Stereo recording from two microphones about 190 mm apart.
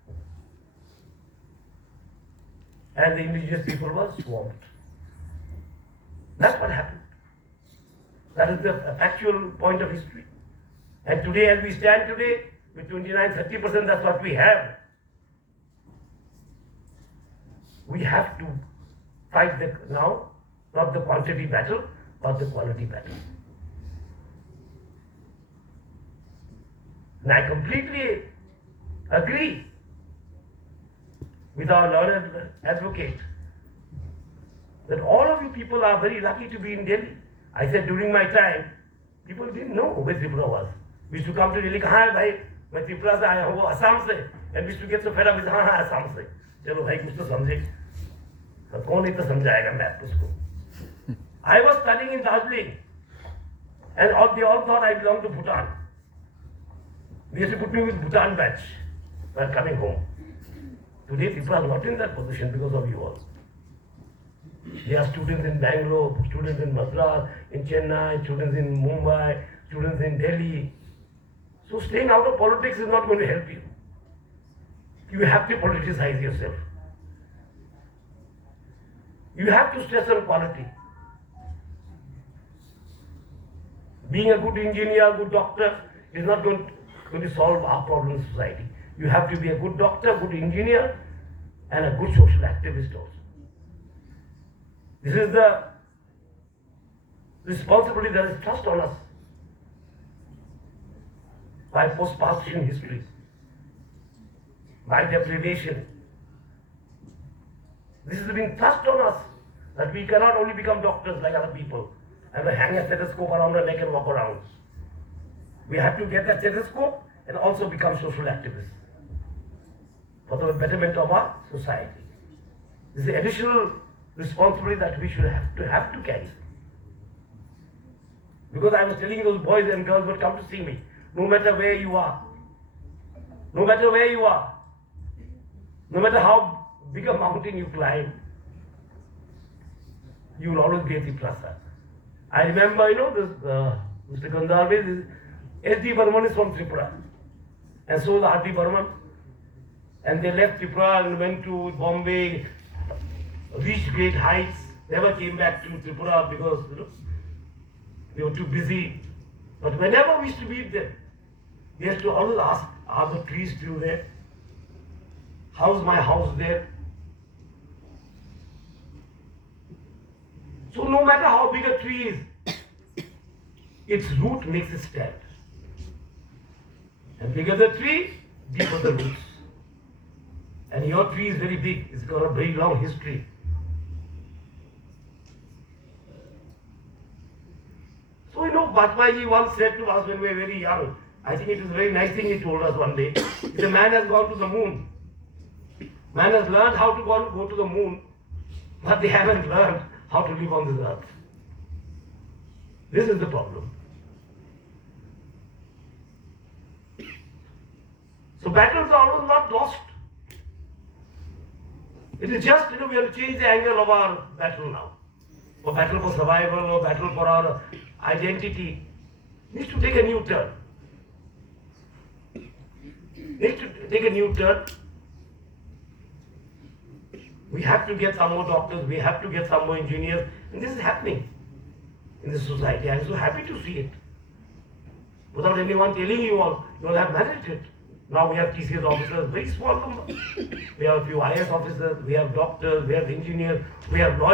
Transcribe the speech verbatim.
And the indigenous people were swamped. That's what happened. That is the factual point of history. And today, as we stand today, with twenty-nine, thirty percent, that's what we have. We have to fight the, now, not the quantity battle, but the quality battle. And I completely agree with our learned advocate that all of you people are very lucky to be in Delhi. I said during my time, people didn't know where Tripura was. We used to come to Delhi, kahan hai bhai? मैं त्रिपुरा से आया हूँ, वो असम से, and we used to get so fed up with हाँ हाँ असम से, चलो भाई कुछ तो समझे, तो कौन इतना समझाएगा मैप उसको? I was studying in Darjeeling, and all, they all thought I belonged to Bhutan. They used to put me with Bhutan batch while coming home. Today Tripura is not in that position because of you all. There are students in Bangalore, students in Madras, in Chennai, students in Mumbai, students in Delhi. So staying out of politics is not going to help you. You have to politicize yourself. You have to stress on quality. Being a good engineer, a good doctor is not going to, going to solve our problems in society. You have to be a good doctor, good engineer, and a good social activist also. This is the responsibility that is thrust on us by post-partition history, by deprivation. This has been thrust on us that we cannot only become doctors like other people and hang a stethoscope around our neck and walk around. We have to get that stethoscope and also become social activists for the betterment of our society. This is the additional responsibility that we should have to have to carry. Because I was telling those boys and girls would come to see me, no matter where you are, no matter where you are, no matter how big a mountain you climb, you will always be a Triprasa. I remember, you know, this uh, Mister Gonzalez, S D Burman is from Tripura, and so is R D Burman, and they left Tripura and went to Bombay, reached great heights, never came back to Tripura because, you know, they were too busy. But whenever we used to meet them, we used to always ask, are the trees still there? How's my house there? So no matter how big a tree is, its root makes it stand. And bigger the tree, deeper the roots. And your tree is very big, it's got a very long history. So you know, Bajpayee once said to us when we were very young, I think it was a very nice thing he told us one day, the man has gone to the moon. Man has learned how to go, go to the moon, but they haven't learned how to live on this earth. This is the problem. So battles are always not lost. It is just, you know, we have to change the angle of our battle now. Or battle for survival, or battle for our identity. Needs to take a new turn. Needs to take a new turn. We have to get some more doctors, we have to get some more engineers, and this is happening in this society. I am so happy to see it. Without anyone telling you all, you all have managed it. Now we have T C S officers, very small number. We have a few I A S officers, we have doctors, we have engineers, we have lawyers.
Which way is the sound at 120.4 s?
55° right (ahead or behind).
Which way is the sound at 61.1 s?
55° right (ahead or behind).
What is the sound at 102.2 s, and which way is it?
A man's voice, 60° right (ahead or behind).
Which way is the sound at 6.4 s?
65° right (ahead or behind).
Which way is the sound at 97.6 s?
55° right (ahead or behind).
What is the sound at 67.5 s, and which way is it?
Speech, 50° right (ahead or behind).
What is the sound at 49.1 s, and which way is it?
A man's voice, 55° right (ahead or behind).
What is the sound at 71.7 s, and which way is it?
A man's voice, 55° right (ahead or behind).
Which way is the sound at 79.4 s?
50° right (ahead or behind).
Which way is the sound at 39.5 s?
50° right (ahead or behind).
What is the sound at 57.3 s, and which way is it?
A man's voice, 55° right (ahead or behind).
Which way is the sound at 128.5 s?
60° right (ahead or behind).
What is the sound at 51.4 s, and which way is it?
A man's voice, 55° right (ahead or behind).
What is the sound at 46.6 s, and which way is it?
A man's voice, 55° right (ahead or behind).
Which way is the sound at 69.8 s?
55° right (ahead or behind).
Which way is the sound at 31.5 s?
55° right (ahead or behind).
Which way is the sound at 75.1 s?
55° right (ahead or behind).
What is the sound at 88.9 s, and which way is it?
A man's voice, 55° right (ahead or behind).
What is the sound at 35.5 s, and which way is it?
A man's voice, 55° right (ahead or behind).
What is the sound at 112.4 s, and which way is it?
A man's voice, 55° right (ahead or behind).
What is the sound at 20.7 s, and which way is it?
A man's voice, 55° right (ahead or behind).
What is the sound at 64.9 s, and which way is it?
A man's voice, 55° right (ahead or behind).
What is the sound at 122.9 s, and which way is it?
A man's voice, 60° right (ahead or behind).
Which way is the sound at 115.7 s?
55° right (ahead or behind).